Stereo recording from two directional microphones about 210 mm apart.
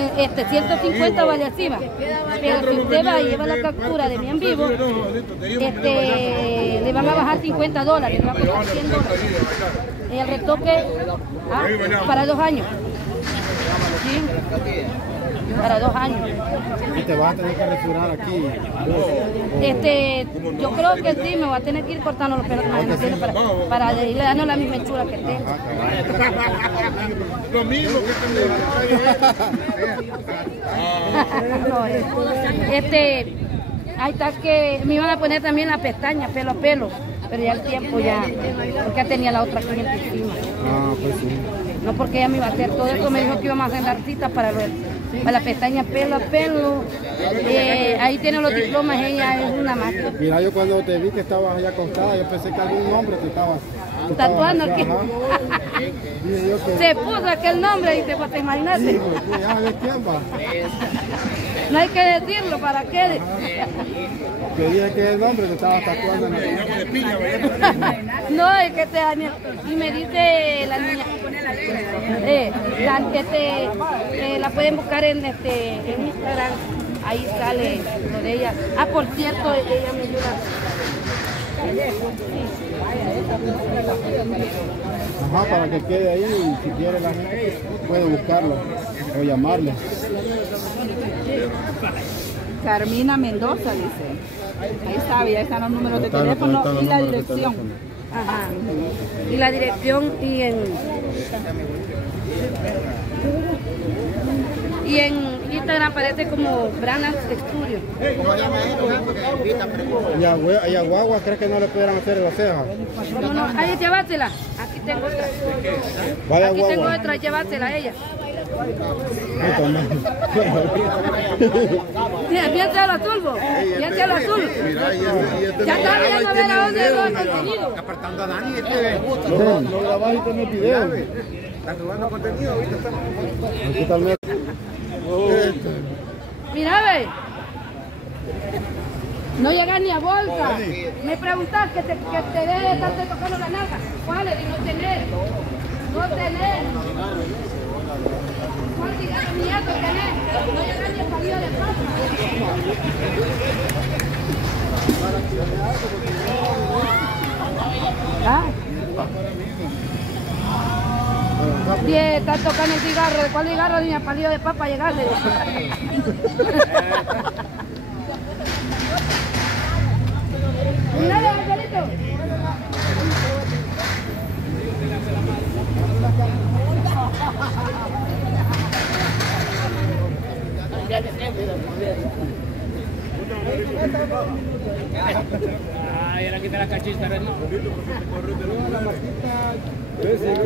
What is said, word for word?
Este ciento cincuenta vale encima, pero si usted va y lleva la captura de mi en vivo, este, le van a bajar cincuenta dólares, le van a costar cien dólares. El retoque ah, para dos años. ¿Sí? Para dos años. ¿Y te vas a tener que restaurar aquí? Este, yo creo que sí, me voy a tener que ir cortando los pelos para, para irle dando la misma hechura que tengo. Lo mismo que tengo. Este, ahí está que me iban a poner también las pestañas, pelo a pelo, pero ya el tiempo ya, porque tenía la otra cliente encima. Ah, pues sí. No porque ella me iba a hacer todo esto, me dijo que íbamos a hacer citas para los para la pestaña pelo a pelo, eh, ahí tiene los diplomas, ella es una máquina. Mira, yo cuando te vi que estabas allá acostada, yo pensé que algún nombre te estaba tatuando aquí. Que... se puso aquel nombre y te puedes imaginar. Sí, pues, ya ves quién va. No hay que decirlo, ¿para qué? Te dije que el nombre te estaba tatuando en la... No, es que te y me dice la niña, eh, la, este, eh, la pueden buscar en este en Instagram, ahí sale lo de ella. Ah, por cierto, ella me ayuda. Ajá, para que quede ahí y si quiere la gente puede buscarlo o llamarle. Carmina Mendoza dice. Ahí está, ya están los números de teléfono y la dirección. Ajá. Y la dirección y en y en Instagram aparece como Branas Studio. ¿Y a Guagua crees que no le pudieran hacer las cejas? ¿Cómo no? Ahí, llévatela. Aquí tengo otra. Vaya, aquí tengo otra, llévatela a ella. Piensa el azul, vos. Piensa el azul. Ya está viendo a ver a dónde todo el contenido. Apartando a Dani. No grabás y tenés video. Estás jugando contenido, ¿viste? Mira, ve. No llegas ni a bolsa. Me preguntas que te, que te debe de estarte tocando la nalga. ¿Cuál es? Y no tener. No tener. ¿Cuál tirado nieto tenés? No llegas ni a salido de paso. ¿Ah? Sí, está tocando el cigarro. ¿De cuál cigarro? Ni a palillo de papa llegarle. Mírale, Angelito. Ay, era quitar la cachista, ¿no?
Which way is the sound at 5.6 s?
5° left (ahead or behind).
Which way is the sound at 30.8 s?
55° left (ahead or behind).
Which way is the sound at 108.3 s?
55° right (ahead or behind).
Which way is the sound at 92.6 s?
15° right (ahead or behind).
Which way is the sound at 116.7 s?
Centre (ahead or behind).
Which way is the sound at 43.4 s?
Centre (ahead or behind).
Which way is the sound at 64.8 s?
55° right (ahead or behind).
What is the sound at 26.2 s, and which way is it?
Speech, 55° left (ahead or behind).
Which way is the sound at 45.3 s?
Centre (ahead or behind).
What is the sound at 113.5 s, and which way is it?
A woman's voice, 10° left (ahead or behind).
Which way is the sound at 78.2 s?
Centre (ahead or behind).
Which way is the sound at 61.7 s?
Centre (ahead or behind).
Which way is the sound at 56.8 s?
5° left (ahead or behind).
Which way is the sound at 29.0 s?
50° right (ahead or behind).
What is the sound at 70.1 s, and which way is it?
Speech, centre (ahead or behind).